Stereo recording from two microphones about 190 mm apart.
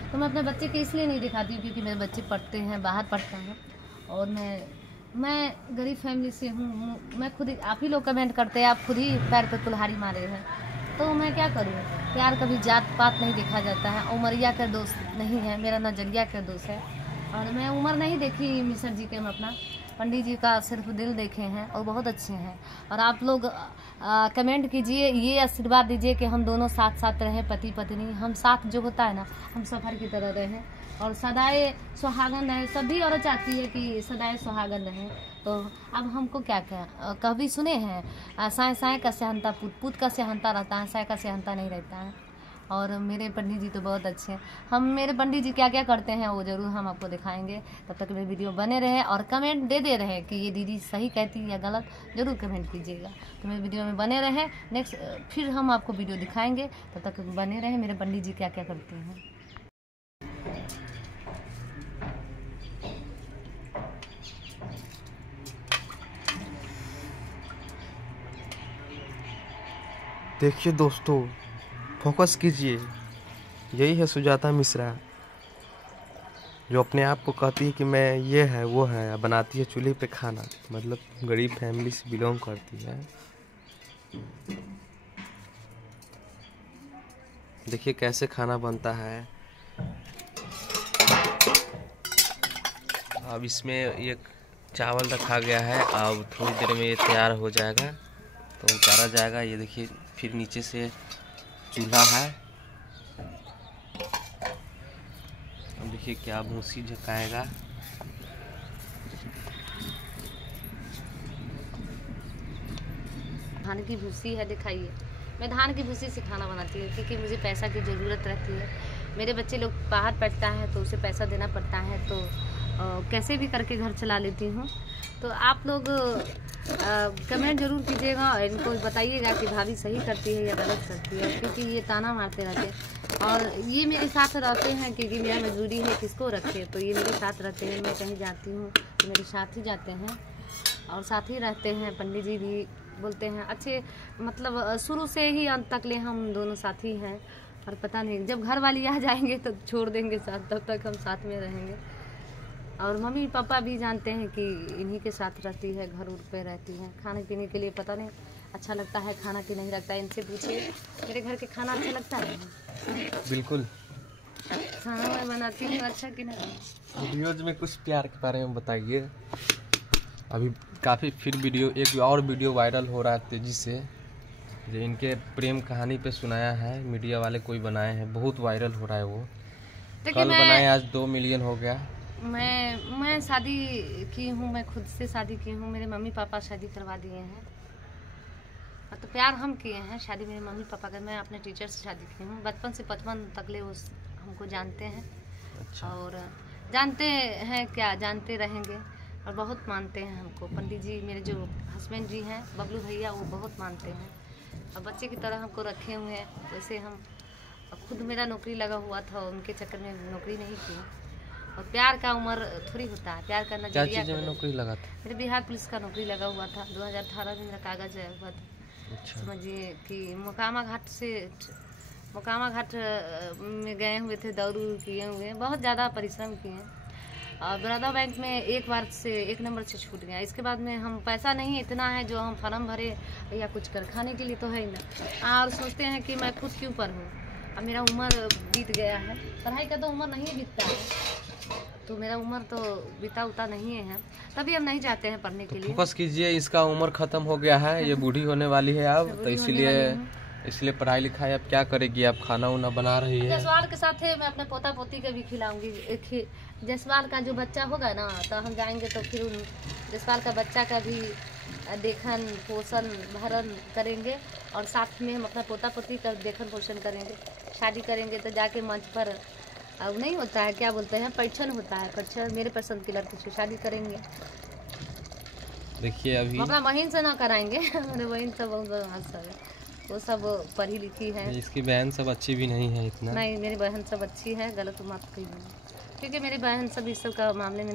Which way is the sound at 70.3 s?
5° right (ahead or behind).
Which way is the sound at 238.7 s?
50° left (ahead or behind).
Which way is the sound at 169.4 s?
55° left (ahead or behind).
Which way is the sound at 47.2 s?
30° right (ahead or behind).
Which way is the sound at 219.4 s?
10° left (ahead or behind).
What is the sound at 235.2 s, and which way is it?
A woman's voice, 15° left (ahead or behind).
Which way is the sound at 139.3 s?
25° left (ahead or behind).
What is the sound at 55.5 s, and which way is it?
Speech, centre (ahead or behind).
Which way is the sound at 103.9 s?
15° right (ahead or behind).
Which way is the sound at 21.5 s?
5° left (ahead or behind).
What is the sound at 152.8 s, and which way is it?
A woman's voice, 15° left (ahead or behind).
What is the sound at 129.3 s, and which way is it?
Speech, 65° left (ahead or behind).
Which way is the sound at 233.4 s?
20° left (ahead or behind).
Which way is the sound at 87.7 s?
5° left (ahead or behind).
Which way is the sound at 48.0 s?
30° right (ahead or behind).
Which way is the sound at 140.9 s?
20° left (ahead or behind).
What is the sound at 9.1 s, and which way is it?
A woman's voice, 20° right (ahead or behind).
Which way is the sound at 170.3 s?
15° right (ahead or behind).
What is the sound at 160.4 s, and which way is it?
Speech, 55° left (ahead or behind).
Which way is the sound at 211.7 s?
5° left (ahead or behind).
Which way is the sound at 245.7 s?
Centre (ahead or behind).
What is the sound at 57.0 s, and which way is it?
A woman's voice, 30° right (ahead or behind).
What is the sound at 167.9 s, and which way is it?
Speech, 15° right (ahead or behind).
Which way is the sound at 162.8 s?
55° left (ahead or behind).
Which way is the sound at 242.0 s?
15° left (ahead or behind).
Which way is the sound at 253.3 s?
20° right (ahead or behind).